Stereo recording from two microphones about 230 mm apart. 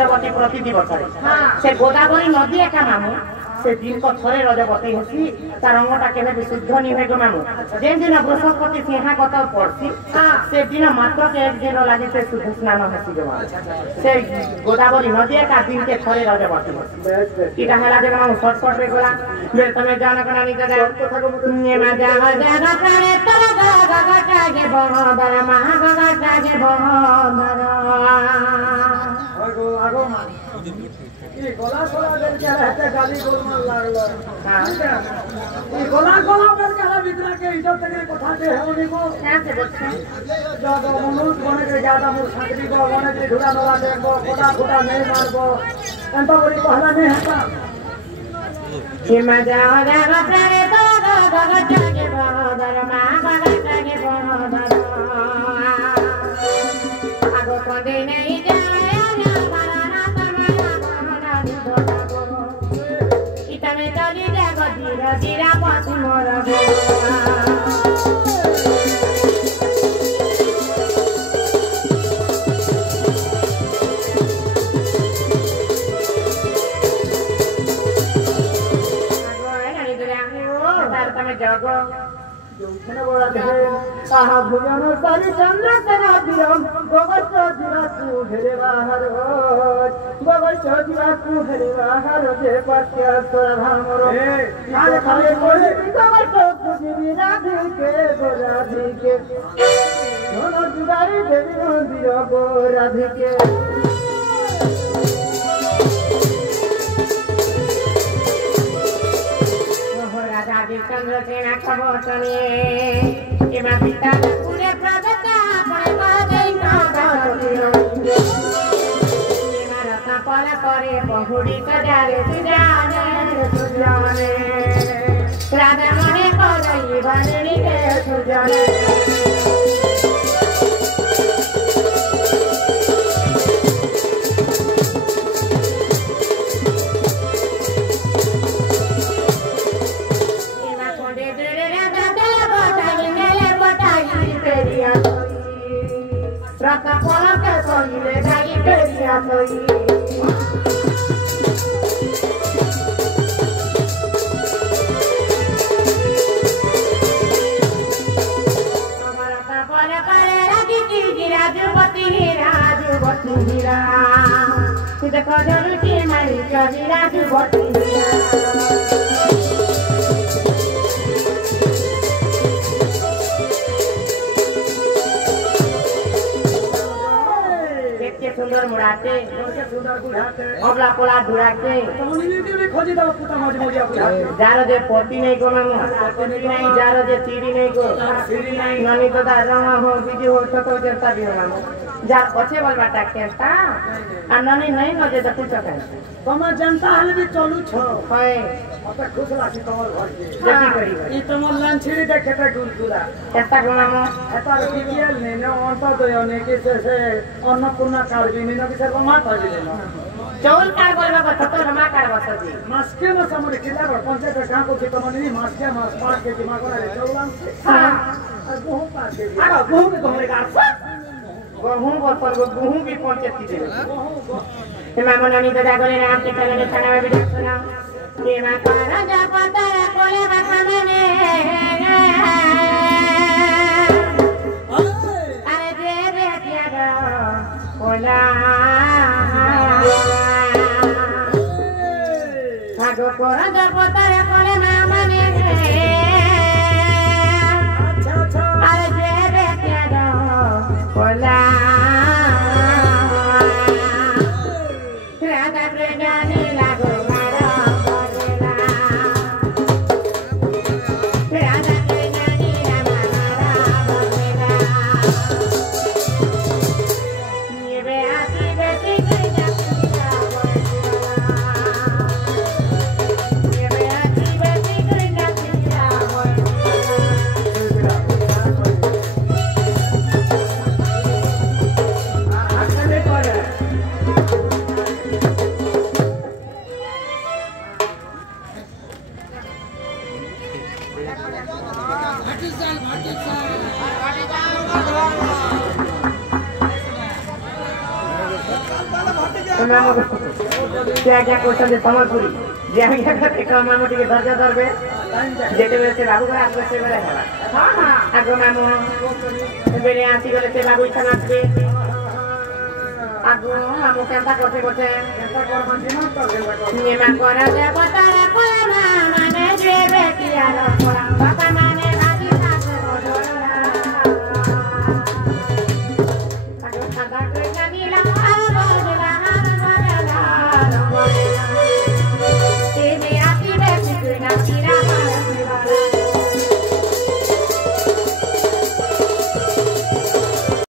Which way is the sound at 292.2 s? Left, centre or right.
Left.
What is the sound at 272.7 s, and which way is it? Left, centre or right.
Music, left.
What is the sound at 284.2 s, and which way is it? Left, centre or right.
Music, left.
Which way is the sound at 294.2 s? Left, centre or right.
Left.